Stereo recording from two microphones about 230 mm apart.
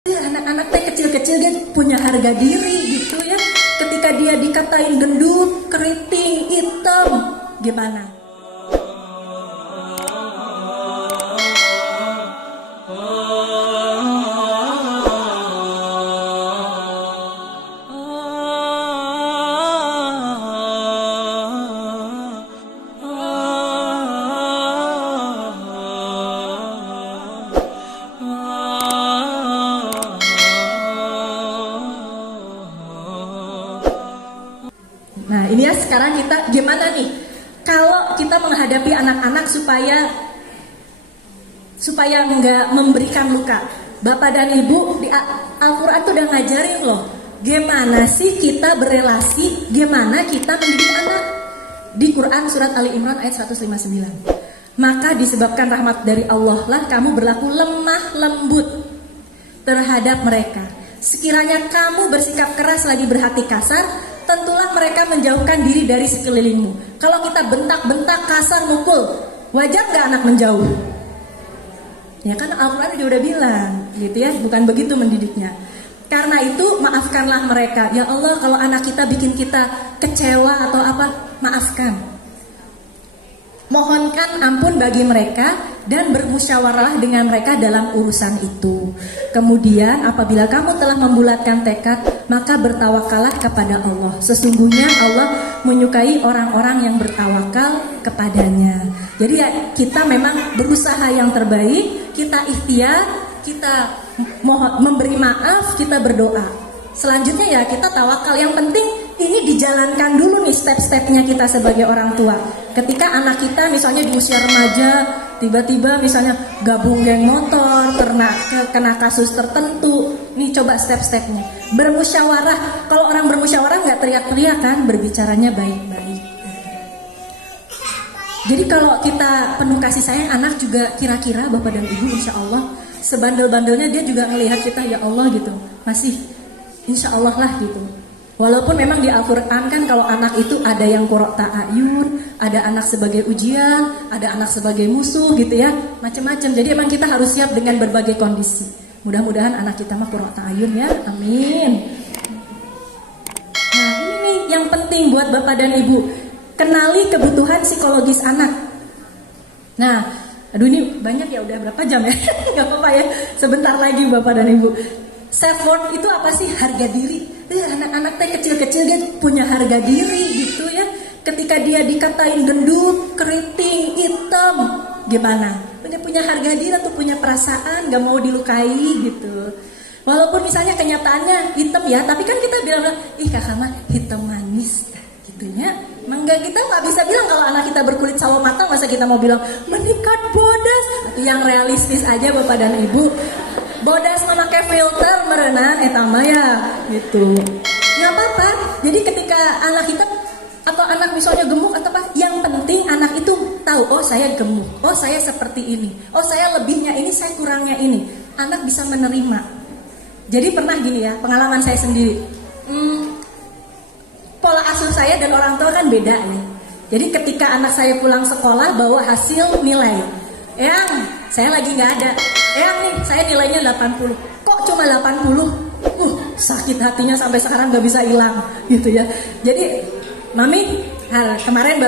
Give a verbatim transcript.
Anak-anak teh kecil-kecil dia punya harga diri gitu ya. Ketika dia dikatain gendut, keriting, hitam, gimana? Nah ini ya sekarang kita gimana nih kalau kita menghadapi anak-anak supaya supaya nggak memberikan luka. Bapak dan Ibu di Al-Quran tuh udah ngajarin loh gimana sih kita berelasi, gimana kita mendidik anak. Di Quran surat Ali Imran ayat seratus lima puluh sembilan. Maka disebabkan rahmat dari Allah lah kamu berlaku lemah lembut terhadap mereka. Sekiranya kamu bersikap keras lagi berhati kasar, tentulah mereka menjauhkan diri dari sekelilingmu. Kalau kita bentak-bentak, kasar, mukul, wajar nggak anak menjauh? Ya kan Al-Quran juga udah bilang, gitu ya, bukan begitu mendidiknya. Karena itu maafkanlah mereka. Ya Allah, kalau anak kita bikin kita kecewa atau apa, maafkan. Mohonkan ampun bagi mereka dan bermusyawarah dengan mereka dalam urusan itu. Kemudian apabila kamu telah membulatkan tekad, maka bertawakallah kepada Allah. Sesungguhnya Allah menyukai orang-orang yang bertawakal kepadanya. Jadi ya kita memang berusaha yang terbaik, kita ikhtiar, kita mohon memberi maaf, kita berdoa. Selanjutnya ya kita tawakal. Yang penting ini dijalankan dulu nih step-stepnya kita sebagai orang tua. Ketika anak kita misalnya di usia remaja, tiba-tiba misalnya gabung geng motor, kena, kena kasus tertentu, nih coba step-stepnya. Bermusyawarah, kalau orang bermusyawarah nggak teriak-teriak kan, berbicaranya baik-baik. Jadi kalau kita penuh kasih sayang, anak juga kira-kira Bapak dan Ibu insya Allah, sebandel-bandelnya dia juga ngelihat kita, ya Allah gitu, masih insya Allah lah gitu. Walaupun memang di Al-Quran kan kalau anak itu ada yang qurra ta'ayun, ada anak sebagai ujian, ada anak sebagai musuh gitu ya, macam-macam. Jadi emang kita harus siap dengan berbagai kondisi. Mudah-mudahan anak kita mah qurra ta'ayun ya, amin. Nah ini nih yang penting buat Bapak dan Ibu, kenali kebutuhan psikologis anak. Nah, aduh ini banyak ya, udah berapa jam ya? Gak apa-apa ya, sebentar lagi Bapak dan Ibu. Self worth itu apa sih? Harga diri. Anak-anak teh kecil-kecil dia punya harga diri gitu ya. Ketika dia dikatain gendut, keriting, hitam, gimana? Dia punya harga diri atau punya perasaan, gak mau dilukai gitu. Walaupun misalnya kenyataannya hitam ya, tapi kan kita bilang, ih kakak mah hitam manis gitu ya. Mangga kita nggak bisa bilang kalau anak kita berkulit sawo matang, masa kita mau bilang meningkat bodas. Atau yang realistis aja Bapak dan Ibu. Bodas memakai filter merenang etama ya gitu. Nggak apa-apa. Jadi ketika anak kita atau anak misalnya gemuk atau apa, yang penting anak itu tahu, oh saya gemuk, oh saya seperti ini, oh saya lebihnya ini, saya kurangnya ini. Anak bisa menerima. Jadi pernah gini ya, pengalaman saya sendiri. Hmm, pola asuh saya dan orang tua kan beda ya. Jadi ketika anak saya pulang sekolah bawa hasil nilai, yang saya lagi nggak ada. Eh nih, saya nilainya delapan puluh. Kok cuma delapan puluh? Uh, sakit hatinya sampai sekarang gak bisa hilang gitu ya. Jadi, Mami, kemarin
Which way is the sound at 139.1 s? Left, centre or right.
Right.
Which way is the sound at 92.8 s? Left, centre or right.
Right.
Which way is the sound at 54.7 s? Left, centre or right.
Right.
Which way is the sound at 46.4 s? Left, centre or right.
Right.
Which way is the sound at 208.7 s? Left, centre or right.
Right.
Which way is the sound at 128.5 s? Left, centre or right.
Right.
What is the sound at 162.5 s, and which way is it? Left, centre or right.
A woman's voice, right.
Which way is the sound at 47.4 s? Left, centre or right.
Right.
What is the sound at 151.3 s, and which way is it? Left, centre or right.
A woman's voice, right.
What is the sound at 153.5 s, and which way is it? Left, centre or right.
Bell, centre.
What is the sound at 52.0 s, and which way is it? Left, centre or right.
A woman's voice, right.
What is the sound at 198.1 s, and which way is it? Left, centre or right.
A woman's voice, right.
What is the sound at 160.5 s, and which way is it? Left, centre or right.
A woman's voice, right.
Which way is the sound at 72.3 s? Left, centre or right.
Right.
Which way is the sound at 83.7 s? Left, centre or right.
Right.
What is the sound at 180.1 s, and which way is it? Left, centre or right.
A woman's voice, right.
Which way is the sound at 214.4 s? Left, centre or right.
Right.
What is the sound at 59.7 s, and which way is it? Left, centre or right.
A woman's voice, right.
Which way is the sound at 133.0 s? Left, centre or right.
Right.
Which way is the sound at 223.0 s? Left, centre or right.
Right.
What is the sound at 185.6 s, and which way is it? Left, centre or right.
A woman's voice, right.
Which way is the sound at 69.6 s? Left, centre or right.
Right.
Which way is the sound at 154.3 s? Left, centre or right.
Right.